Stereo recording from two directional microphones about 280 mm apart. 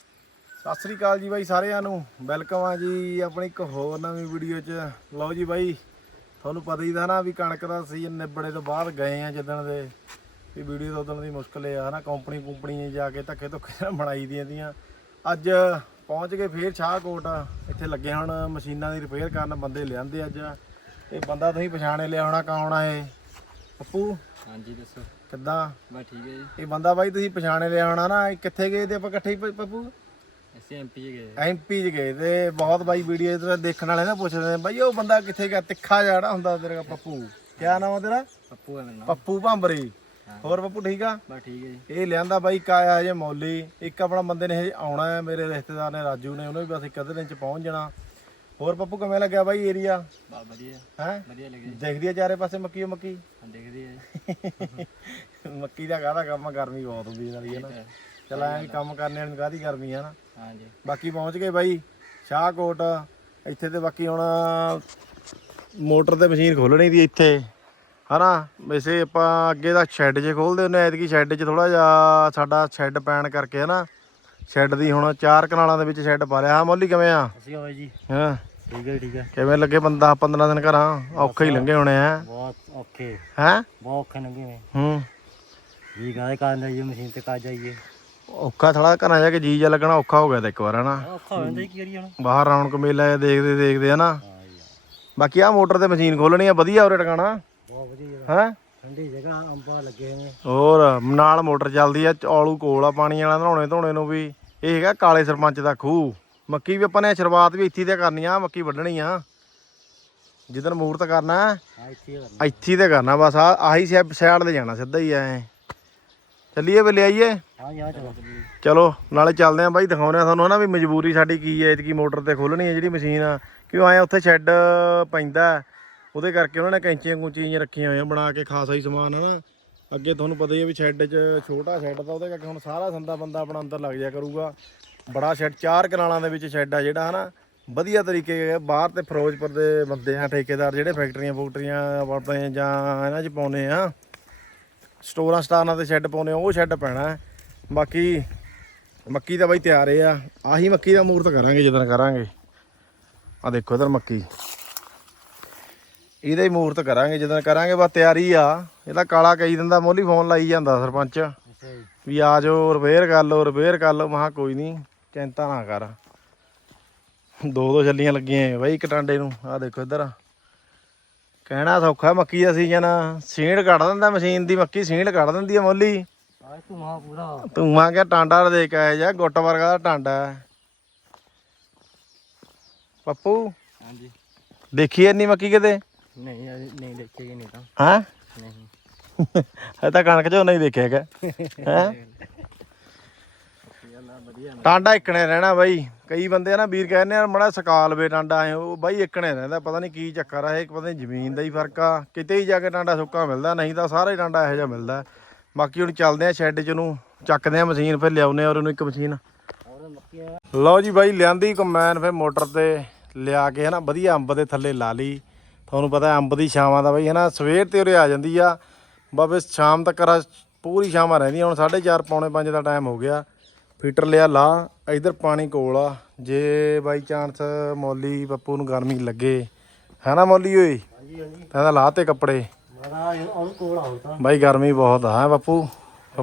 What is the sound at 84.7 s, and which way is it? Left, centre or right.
A man's voice, centre.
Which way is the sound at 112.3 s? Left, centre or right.
Centre.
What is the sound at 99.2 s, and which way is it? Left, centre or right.
Speech, right.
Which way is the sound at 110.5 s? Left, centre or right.
Centre.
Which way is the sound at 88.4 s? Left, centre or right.
Centre.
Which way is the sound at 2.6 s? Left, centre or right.
Centre.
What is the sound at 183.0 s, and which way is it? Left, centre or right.
Speech, centre.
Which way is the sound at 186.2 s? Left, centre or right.
Centre.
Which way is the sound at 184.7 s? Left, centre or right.
Centre.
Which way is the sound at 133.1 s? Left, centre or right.
Centre.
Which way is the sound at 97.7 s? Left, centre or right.
Right.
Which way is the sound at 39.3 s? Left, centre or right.
Centre.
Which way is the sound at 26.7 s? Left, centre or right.
Centre.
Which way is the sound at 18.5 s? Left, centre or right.
Centre.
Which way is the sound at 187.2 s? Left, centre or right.
Centre.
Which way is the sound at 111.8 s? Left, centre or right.
Left.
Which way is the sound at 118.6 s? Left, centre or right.
Centre.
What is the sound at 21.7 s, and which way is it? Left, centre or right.
Speech, centre.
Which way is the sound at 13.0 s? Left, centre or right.
Centre.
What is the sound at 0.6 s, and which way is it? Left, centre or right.
Speech, centre.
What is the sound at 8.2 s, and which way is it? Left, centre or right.
Speech, centre.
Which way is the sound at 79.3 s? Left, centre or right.
Centre.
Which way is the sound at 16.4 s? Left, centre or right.
Centre.